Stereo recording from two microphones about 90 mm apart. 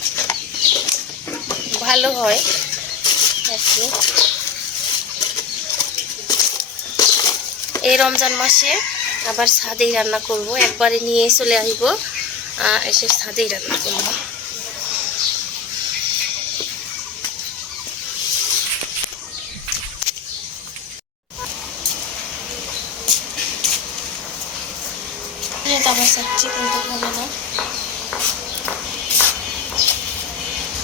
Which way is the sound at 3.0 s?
55° left (ahead or behind).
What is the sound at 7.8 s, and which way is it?
Speech, 5° right (ahead or behind).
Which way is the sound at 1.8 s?
5° right (ahead or behind).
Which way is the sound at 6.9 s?
40° left (ahead or behind).